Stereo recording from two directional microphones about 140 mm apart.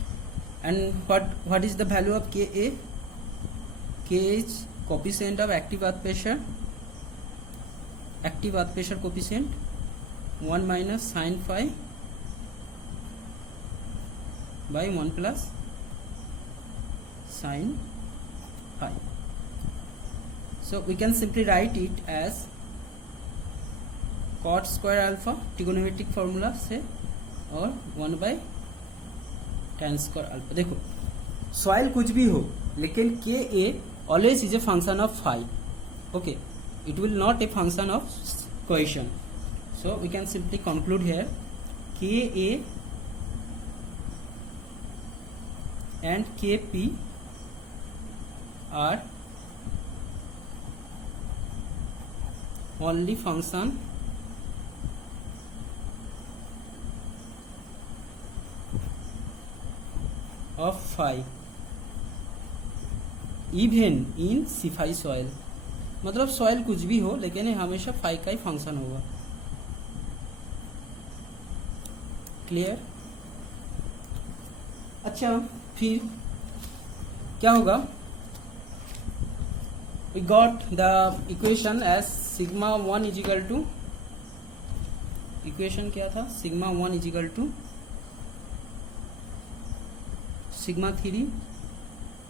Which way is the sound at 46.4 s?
60° right (ahead or behind).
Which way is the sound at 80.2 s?
60° right (ahead or behind).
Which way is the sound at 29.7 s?
80° right.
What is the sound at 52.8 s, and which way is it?
Speech, 50° right (ahead or behind).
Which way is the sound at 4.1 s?
90° right.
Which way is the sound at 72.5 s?
45° right (ahead or behind).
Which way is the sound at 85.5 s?
60° right (ahead or behind).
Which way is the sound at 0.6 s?
90° right.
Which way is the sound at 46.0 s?
55° right (ahead or behind).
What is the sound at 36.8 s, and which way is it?
Speech, 45° right (ahead or behind).